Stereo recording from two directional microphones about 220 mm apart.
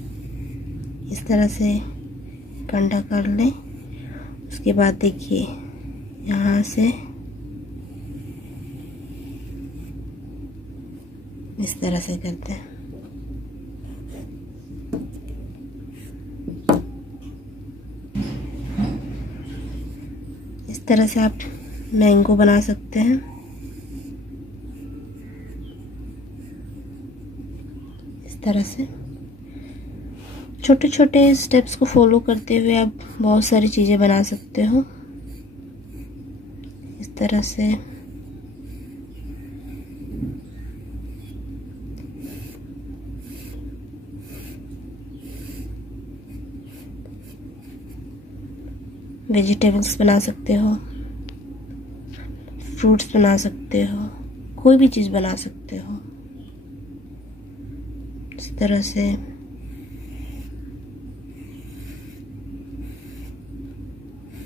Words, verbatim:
इस तरह से कंडा कर लें। उसके बाद देखिए यहाँ से इस तरह से करते हैं। इस तरह से आप मैंगो बना सकते हैं। इस तरह से छोटे छोटे स्टेप्स को फॉलो करते हुए आप बहुत सारी चीज़ें बना सकते हो। इस तरह से वेजिटेबल्स बना सकते हो, फ्रूट्स बना सकते हो, कोई भी चीज़ बना सकते हो। इस तरह से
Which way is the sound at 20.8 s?
35° left (ahead or behind).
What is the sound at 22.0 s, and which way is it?
A woman's voice, 35° left (ahead or behind).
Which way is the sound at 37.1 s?
30° left (ahead or behind).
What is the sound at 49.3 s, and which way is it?
A woman's voice, 30° left (ahead or behind).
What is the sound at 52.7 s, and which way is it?
A woman's voice, 30° left (ahead or behind).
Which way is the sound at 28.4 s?
25° left (ahead or behind).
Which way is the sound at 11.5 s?
25° left (ahead or behind).